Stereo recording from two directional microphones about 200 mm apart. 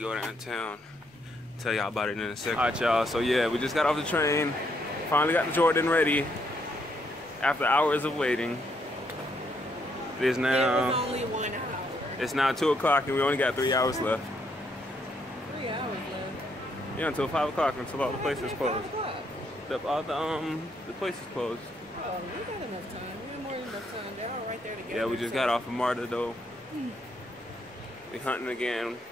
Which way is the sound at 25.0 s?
Centre (ahead or behind).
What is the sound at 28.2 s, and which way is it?
Speech, 5° left (ahead or behind).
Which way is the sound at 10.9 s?
30° right (ahead or behind).